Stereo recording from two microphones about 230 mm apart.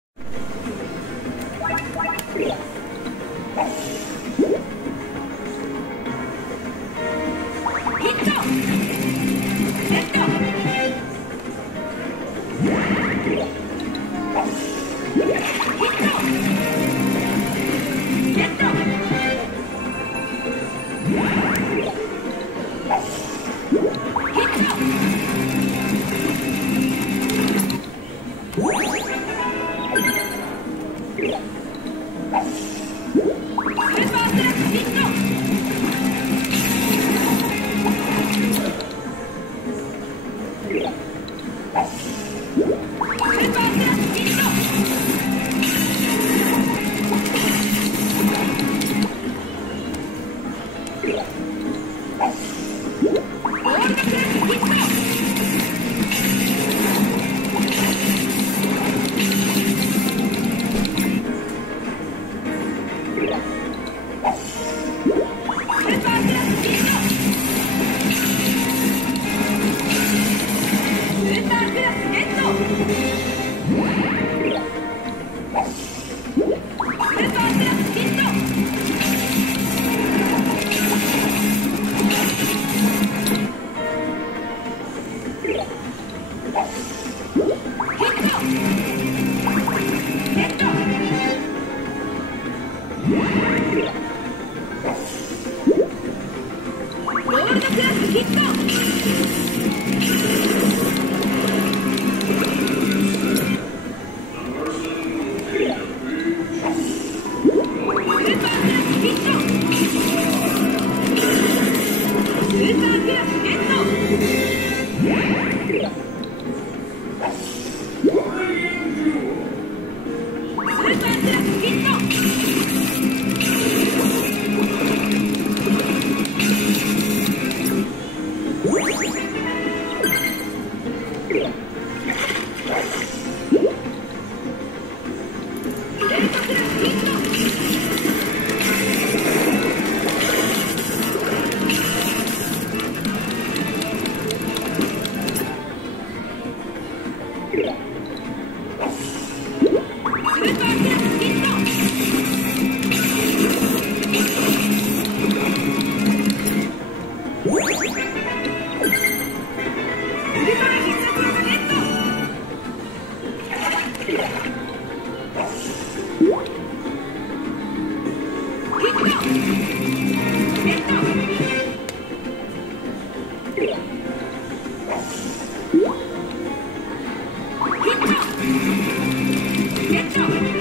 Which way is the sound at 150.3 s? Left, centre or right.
Left.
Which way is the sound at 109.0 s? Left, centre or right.
Left.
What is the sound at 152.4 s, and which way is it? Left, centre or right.
Music, left.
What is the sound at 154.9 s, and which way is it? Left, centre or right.
Water, left.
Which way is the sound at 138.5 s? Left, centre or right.
Left.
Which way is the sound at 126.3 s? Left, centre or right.
Left.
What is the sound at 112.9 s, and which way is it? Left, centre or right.
Music, left.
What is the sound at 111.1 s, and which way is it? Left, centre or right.
Music, left.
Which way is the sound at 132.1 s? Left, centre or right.
Left.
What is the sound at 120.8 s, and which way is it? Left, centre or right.
Music, left.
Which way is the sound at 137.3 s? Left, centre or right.
Left.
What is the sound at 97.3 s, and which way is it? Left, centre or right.
Music, left.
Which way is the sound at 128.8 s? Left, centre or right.
Left.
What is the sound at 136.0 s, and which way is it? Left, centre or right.
Music, left.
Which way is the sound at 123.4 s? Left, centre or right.
Left.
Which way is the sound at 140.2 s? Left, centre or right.
Left.